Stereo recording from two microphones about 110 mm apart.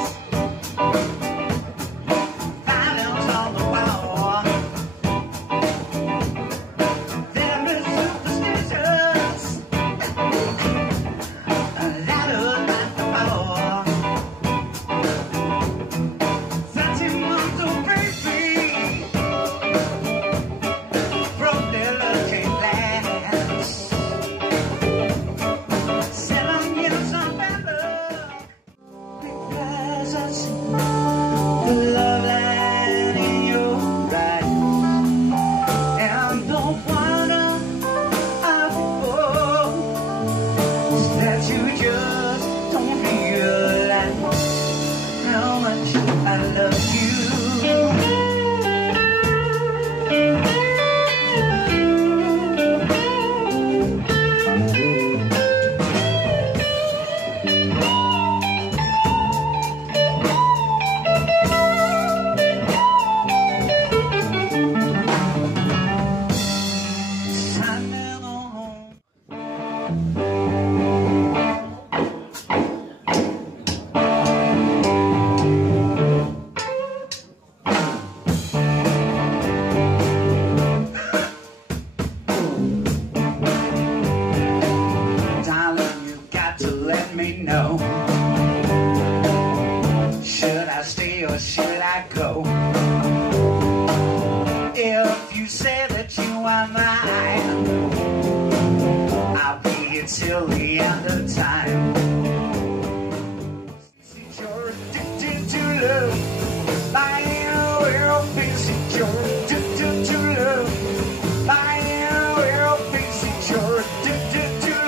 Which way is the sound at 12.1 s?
25° right (ahead or behind).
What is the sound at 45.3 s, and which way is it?
Music, 25° right (ahead or behind).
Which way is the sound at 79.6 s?
20° right (ahead or behind).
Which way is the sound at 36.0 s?
25° right (ahead or behind).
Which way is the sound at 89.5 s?
20° right (ahead or behind).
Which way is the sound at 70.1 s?
15° right (ahead or behind).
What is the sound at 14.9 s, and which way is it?
Music, 15° right (ahead or behind).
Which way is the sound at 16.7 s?
25° right (ahead or behind).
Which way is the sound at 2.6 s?
30° right (ahead or behind).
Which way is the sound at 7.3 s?
25° right (ahead or behind).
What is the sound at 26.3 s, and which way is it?
Music, 25° right (ahead or behind).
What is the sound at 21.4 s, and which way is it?
Music, 25° right (ahead or behind).